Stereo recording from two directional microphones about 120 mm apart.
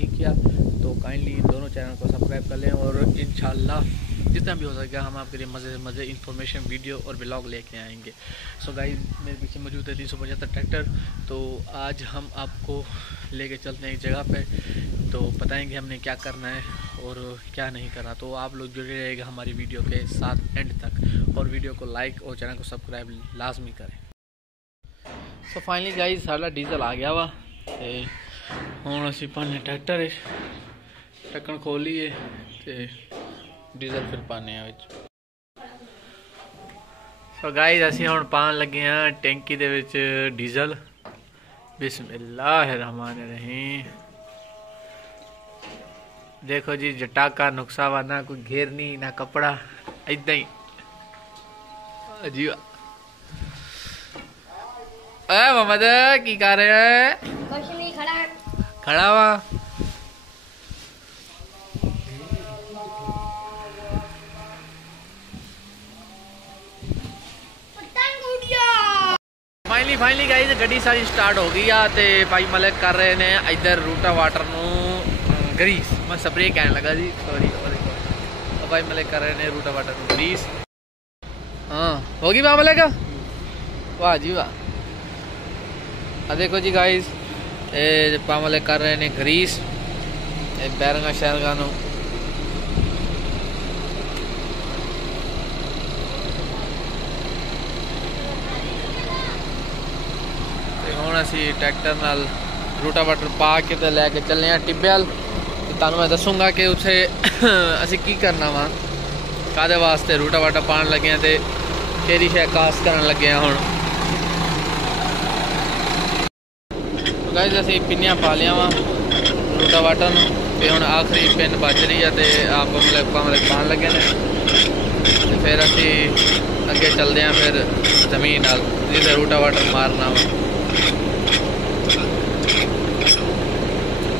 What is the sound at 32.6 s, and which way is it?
Speech, 10° left (ahead or behind).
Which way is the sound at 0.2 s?
5° left (ahead or behind).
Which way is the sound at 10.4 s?
10° left (ahead or behind).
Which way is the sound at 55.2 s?
Centre (ahead or behind).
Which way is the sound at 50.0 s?
Centre (ahead or behind).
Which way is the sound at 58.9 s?
Centre (ahead or behind).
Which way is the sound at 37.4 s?
10° left (ahead or behind).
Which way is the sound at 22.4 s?
Centre (ahead or behind).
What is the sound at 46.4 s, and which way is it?
Speech, 5° left (ahead or behind).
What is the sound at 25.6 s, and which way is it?
Speech, 10° left (ahead or behind).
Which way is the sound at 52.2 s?
5° left (ahead or behind).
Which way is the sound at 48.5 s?
25° left (ahead or behind).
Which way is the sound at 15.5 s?
10° left (ahead or behind).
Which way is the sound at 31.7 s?
20° left (ahead or behind).